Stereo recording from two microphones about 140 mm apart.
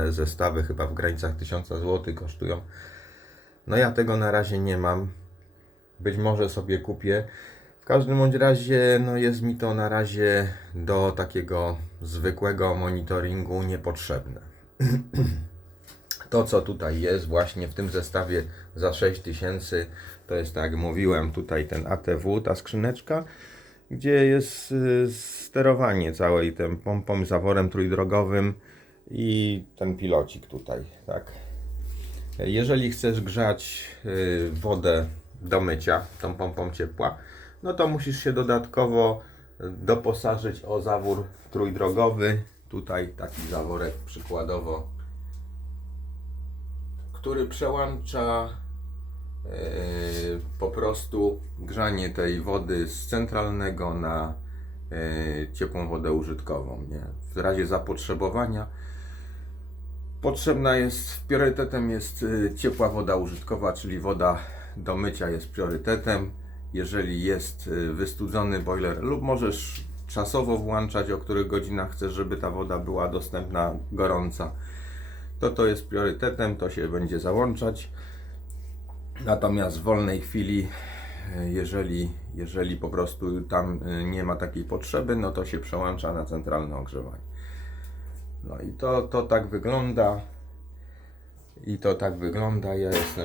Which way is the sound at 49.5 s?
30° left (ahead or behind).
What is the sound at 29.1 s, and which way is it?
Speech, 35° right (ahead or behind).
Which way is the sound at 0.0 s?
15° right (ahead or behind).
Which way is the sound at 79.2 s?
35° left (ahead or behind).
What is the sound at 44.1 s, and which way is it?
Speech, 40° left (ahead or behind).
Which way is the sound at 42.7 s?
5° left (ahead or behind).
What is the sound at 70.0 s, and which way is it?
Speech, 25° left (ahead or behind).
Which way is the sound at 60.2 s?
30° left (ahead or behind).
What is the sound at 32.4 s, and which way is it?
Speech, 35° right (ahead or behind).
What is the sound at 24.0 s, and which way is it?
Speech, 5° right (ahead or behind).